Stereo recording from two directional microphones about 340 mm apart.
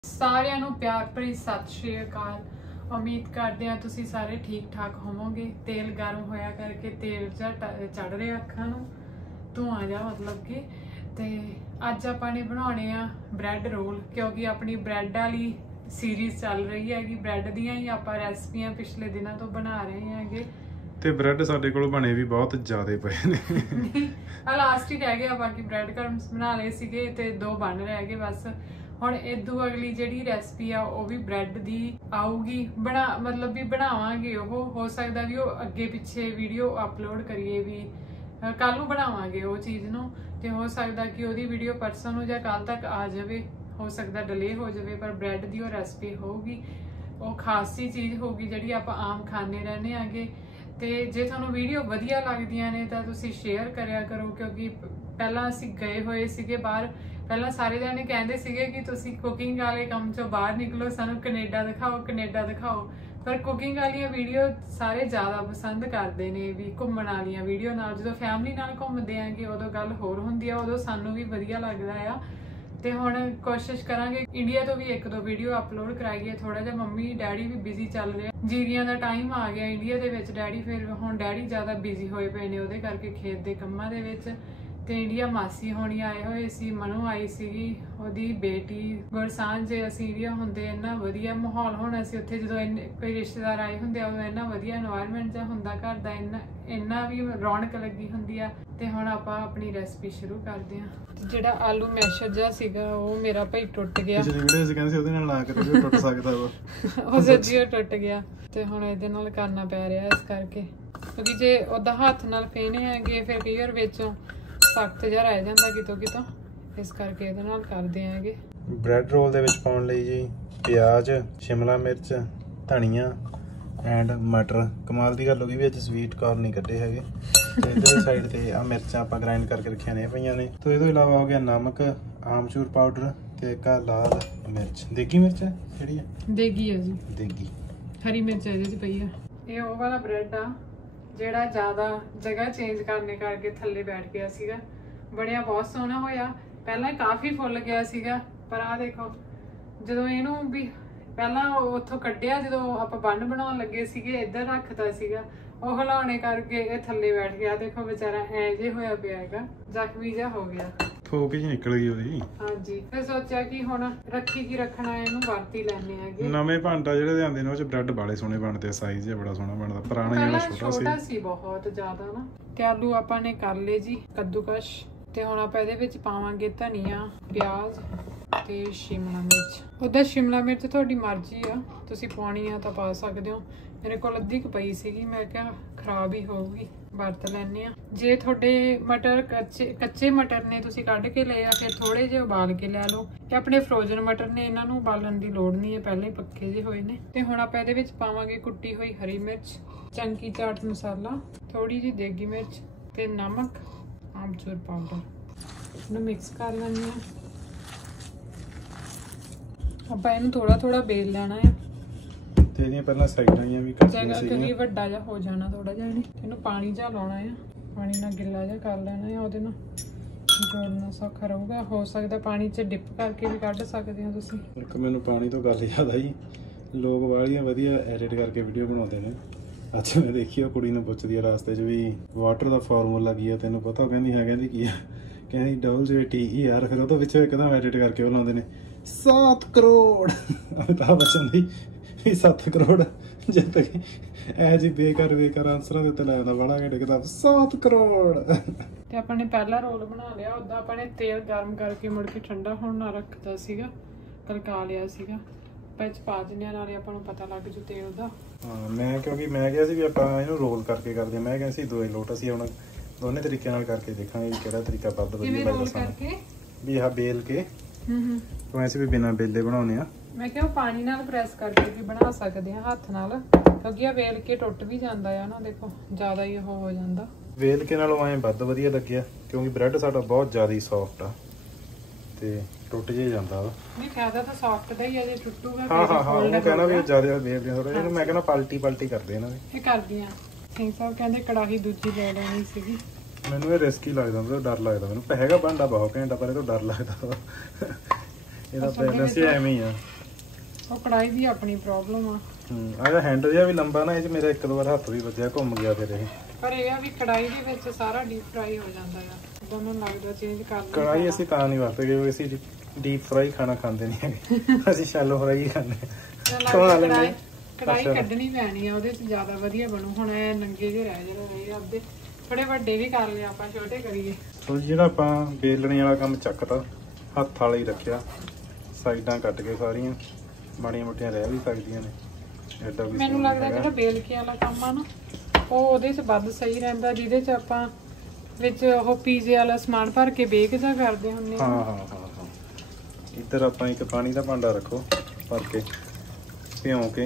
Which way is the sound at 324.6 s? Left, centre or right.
Centre.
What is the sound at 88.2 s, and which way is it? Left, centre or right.
A woman's voice, centre.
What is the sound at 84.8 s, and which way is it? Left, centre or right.
A woman's voice, centre.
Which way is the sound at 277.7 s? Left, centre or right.
Centre.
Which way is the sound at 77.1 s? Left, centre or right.
Centre.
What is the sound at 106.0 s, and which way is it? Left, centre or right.
A woman's voice, centre.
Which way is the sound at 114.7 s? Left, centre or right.
Centre.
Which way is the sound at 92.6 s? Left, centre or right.
Centre.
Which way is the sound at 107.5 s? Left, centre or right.
Centre.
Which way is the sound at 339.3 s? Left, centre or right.
Right.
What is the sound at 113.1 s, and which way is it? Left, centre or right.
Speech, centre.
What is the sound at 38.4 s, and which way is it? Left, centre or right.
A woman's voice, centre.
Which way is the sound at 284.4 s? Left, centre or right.
Right.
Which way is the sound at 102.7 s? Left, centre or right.
Centre.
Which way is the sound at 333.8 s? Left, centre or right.
Centre.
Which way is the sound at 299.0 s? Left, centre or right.
Centre.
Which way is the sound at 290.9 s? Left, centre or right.
Right.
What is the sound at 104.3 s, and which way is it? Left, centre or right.
Clink, centre.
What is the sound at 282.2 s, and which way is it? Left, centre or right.
Speech, centre.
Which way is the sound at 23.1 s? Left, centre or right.
Centre.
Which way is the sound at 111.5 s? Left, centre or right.
Centre.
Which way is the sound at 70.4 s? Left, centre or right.
Centre.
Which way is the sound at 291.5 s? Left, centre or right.
Centre.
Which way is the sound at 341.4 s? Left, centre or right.
Centre.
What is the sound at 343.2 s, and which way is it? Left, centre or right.
Stir, centre.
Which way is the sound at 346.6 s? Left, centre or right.
Centre.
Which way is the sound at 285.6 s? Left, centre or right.
Centre.